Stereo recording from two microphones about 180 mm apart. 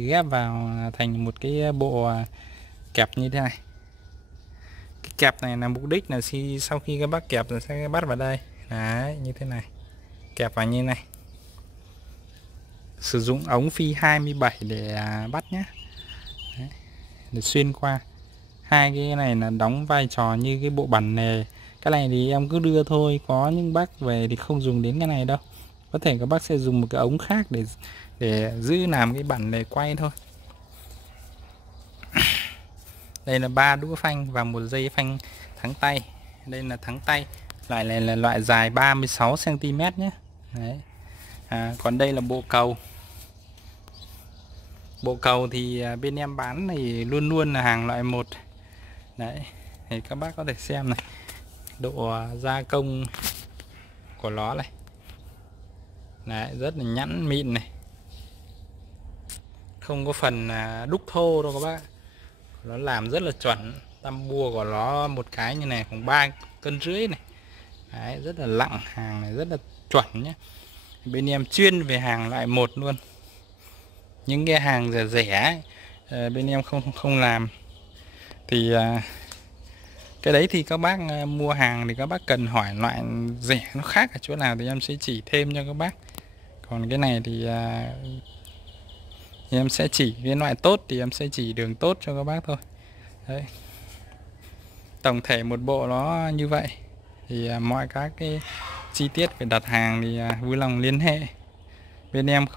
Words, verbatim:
ghép vào thành một cái bộ kẹp như thế này. Cái kẹp này là mục đích là khi sau khi các bác kẹp rồi sẽ bắt vào đây. Đấy, như thế này. Kẹp vào như này. Sử dụng ống phi hai mươi bảy để bắt nhé. Đấy, để xuyên qua. Hai cái này là đóng vai trò như cái bộ bản nề. Cái này thì em cứ đưa thôi, có những bác về thì không dùng đến cái này đâu. Có thể các bác sẽ dùng một cái ống khác để để giữ làm cái bản nề quay thôi. Đây là ba đũa phanh và một dây phanh thắng tay. Đây là thắng tay. Loại này là loại dài ba mươi sáu xăng ti mét nhé. Đấy. À, còn đây là bộ cầu. Bộ cầu thì bên em bán thì luôn luôn là hàng loại một. Đấy, thì các bác có thể xem này, độ gia công của nó này. Đấy, rất là nhẵn mịn này. Không có phần đúc thô đâu các bác. Nó làm rất là chuẩn. Tăm bua của nó một cái như này khoảng ba cân rưỡi này. Đấy, rất là nặng, hàng này rất là chuẩn nhé. Bên em chuyên về hàng loại một luôn. Những cái hàng rẻ rẻ bên em không không làm. Thì cái đấy thì các bác mua hàng thì các bác cần hỏi loại rẻ nó khác ở chỗ nào thì em sẽ chỉ thêm cho các bác. Còn cái này thì, thì em sẽ chỉ cái loại tốt thì em sẽ chỉ đường tốt cho các bác thôi. Đấy. Tổng thể một bộ nó như vậy. Thì mọi các cái chi tiết về đặt hàng thì vui lòng liên hệ bên em.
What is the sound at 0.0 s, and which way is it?
Speech, 30° right (ahead or behind).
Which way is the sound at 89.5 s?
10° right (ahead or behind).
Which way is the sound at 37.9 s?
20° right (ahead or behind).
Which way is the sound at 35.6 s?
10° right (ahead or behind).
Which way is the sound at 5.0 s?
15° right (ahead or behind).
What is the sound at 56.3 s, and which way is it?
Speech, centre (ahead or behind).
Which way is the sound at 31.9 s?
10° left (ahead or behind).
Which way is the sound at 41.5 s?
5° right (ahead or behind).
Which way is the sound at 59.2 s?
15° right (ahead or behind).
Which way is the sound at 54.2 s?
Centre (ahead or behind).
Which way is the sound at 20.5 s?
30° right (ahead or behind).